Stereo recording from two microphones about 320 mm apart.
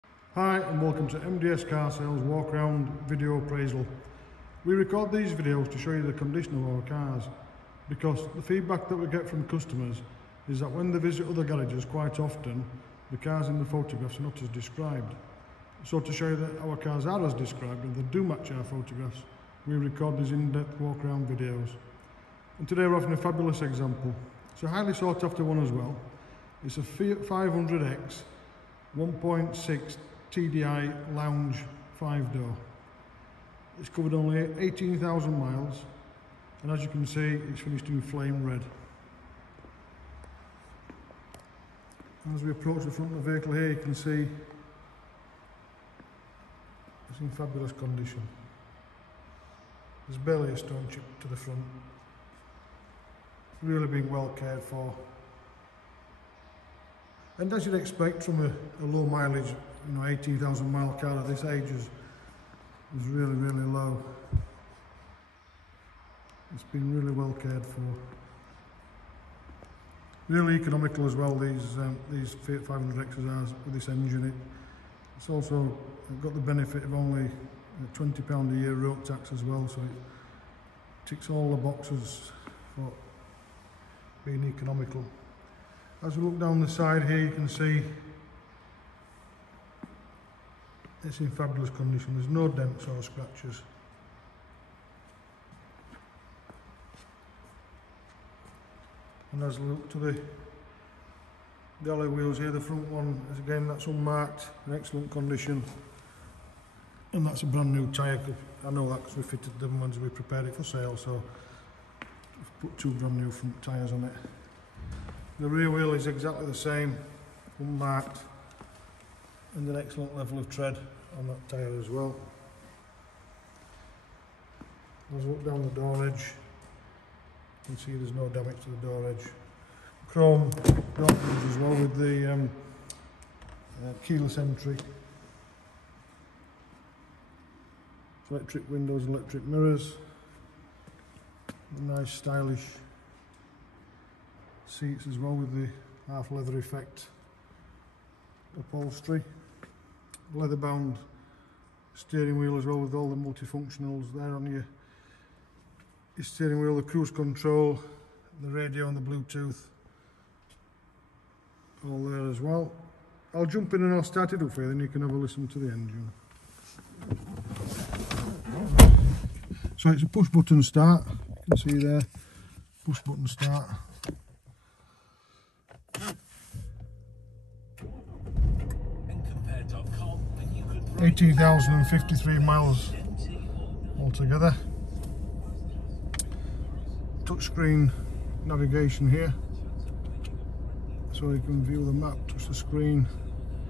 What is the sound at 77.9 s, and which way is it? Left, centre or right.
A man's voice, centre.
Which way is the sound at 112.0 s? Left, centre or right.
Centre.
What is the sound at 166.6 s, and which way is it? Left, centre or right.
Vehicle, centre.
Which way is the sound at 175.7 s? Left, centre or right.
Centre.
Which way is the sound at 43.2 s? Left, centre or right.
Centre.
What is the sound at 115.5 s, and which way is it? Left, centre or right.
A man's voice, centre.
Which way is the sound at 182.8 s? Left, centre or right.
Centre.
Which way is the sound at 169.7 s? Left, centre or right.
Centre.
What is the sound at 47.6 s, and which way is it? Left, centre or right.
A man's voice, centre.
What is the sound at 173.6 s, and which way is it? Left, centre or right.
Speech, centre.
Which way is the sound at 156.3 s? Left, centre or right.
Centre.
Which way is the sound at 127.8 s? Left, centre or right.
Centre.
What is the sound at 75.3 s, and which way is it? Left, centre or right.
A man's voice, left.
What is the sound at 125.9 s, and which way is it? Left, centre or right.
Speech, centre.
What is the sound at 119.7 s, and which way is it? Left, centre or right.
A man's voice, centre.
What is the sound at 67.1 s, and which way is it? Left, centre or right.
A man's voice, centre.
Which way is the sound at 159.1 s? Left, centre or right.
Centre.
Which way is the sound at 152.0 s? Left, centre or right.
Centre.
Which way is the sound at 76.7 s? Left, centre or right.
Centre.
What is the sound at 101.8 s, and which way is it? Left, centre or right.
A man's voice, centre.